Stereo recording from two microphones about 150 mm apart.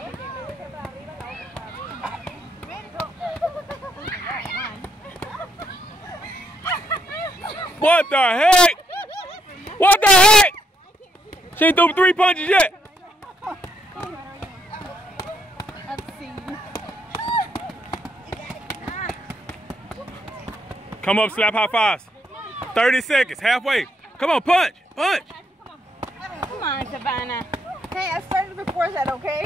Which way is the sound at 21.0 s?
10° left (ahead or behind).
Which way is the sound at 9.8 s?
10° left (ahead or behind).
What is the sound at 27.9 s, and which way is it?
Speech, 10° right (ahead or behind).